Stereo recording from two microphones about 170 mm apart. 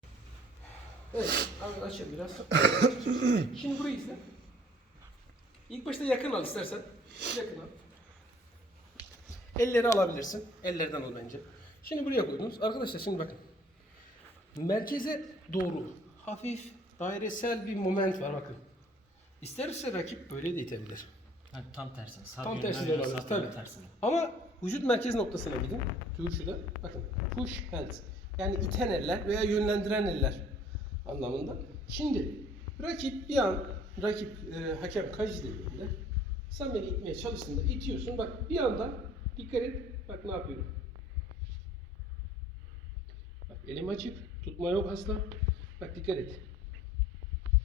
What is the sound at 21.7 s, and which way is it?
A man's voice, 10° right (ahead or behind).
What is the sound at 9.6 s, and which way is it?
A woman's voice, 20° left (ahead or behind).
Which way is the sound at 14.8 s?
55° left (ahead or behind).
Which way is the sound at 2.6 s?
75° right (ahead or behind).